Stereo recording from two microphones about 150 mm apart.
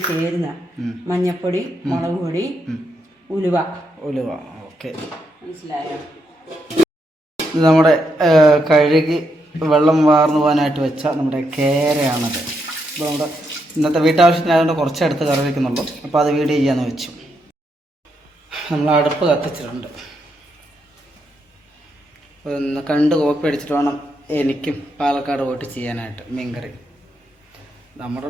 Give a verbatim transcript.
ചേരുന്ന മഞ്ഞപ്പൊടി, മുളക് പൊടി, ഉലുവ ഉലുവ ഓക്കെ, മനസ്സിലായോ? ഇത് നമ്മുടെ കഴുകി വെള്ളം വാർന്നു പോകാനായിട്ട് വെച്ച നമ്മുടെ കേരയാണത്. അപ്പോൾ നമ്മുടെ ഇന്നത്തെ വീട്ടാവശ്യത്തിനായതുകൊണ്ട് കുറച്ചെടുത്ത് കറി വയ്ക്കുന്നുള്ളൂ. അപ്പോൾ അത് വീഡിയോ ചെയ്യാമെന്ന് വെച്ചു. നമ്മൾ അടുപ്പ് കത്തിച്ചിട്ടുണ്ട്. ഒന്ന് കണ്ട് കോപ്പി അടിച്ചിട്ട് വേണം എനിക്കും പാലക്കാട് പോയിട്ട് ചെയ്യാനായിട്ട് മീൻകറി. നമ്മുടെ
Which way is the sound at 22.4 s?
5° left (ahead or behind).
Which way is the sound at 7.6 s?
Centre (ahead or behind).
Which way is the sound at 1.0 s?
20° right (ahead or behind).